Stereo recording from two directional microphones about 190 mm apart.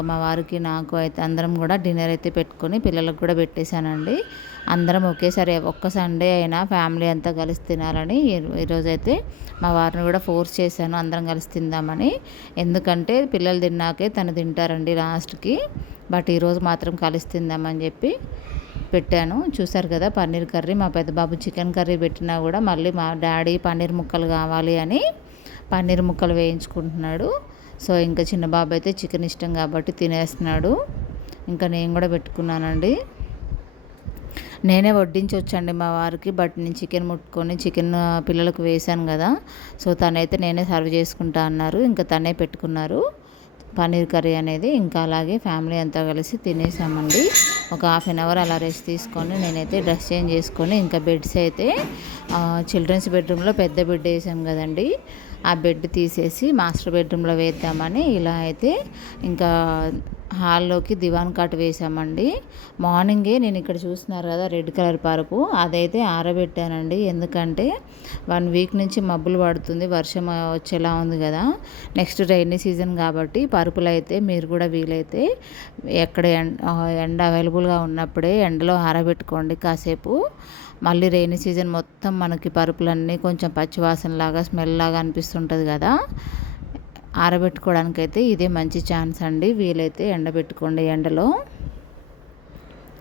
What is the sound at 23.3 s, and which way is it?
Speech, 45° left (ahead or behind).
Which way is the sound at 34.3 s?
55° left (ahead or behind).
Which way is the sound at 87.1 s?
55° left (ahead or behind).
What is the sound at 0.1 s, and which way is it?
A woman's voice, 50° left (ahead or behind).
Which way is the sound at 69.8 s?
45° left (ahead or behind).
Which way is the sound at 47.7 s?
45° left (ahead or behind).